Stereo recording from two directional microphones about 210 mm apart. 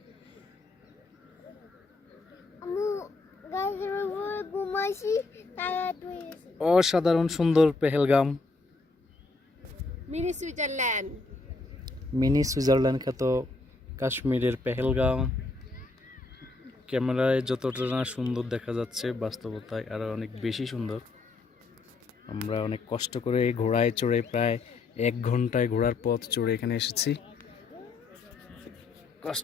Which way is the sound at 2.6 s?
15° left (ahead or behind).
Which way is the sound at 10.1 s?
30° right (ahead or behind).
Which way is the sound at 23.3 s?
30° left (ahead or behind).